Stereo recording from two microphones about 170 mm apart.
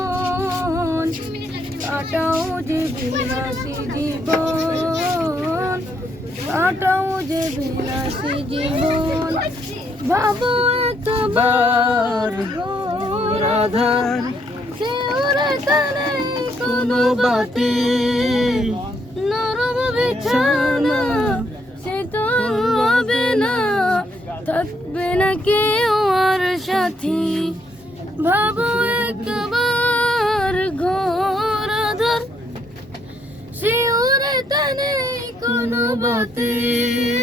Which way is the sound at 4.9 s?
15° right (ahead or behind).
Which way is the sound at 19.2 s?
Centre (ahead or behind).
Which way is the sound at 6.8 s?
15° right (ahead or behind).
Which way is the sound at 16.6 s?
Centre (ahead or behind).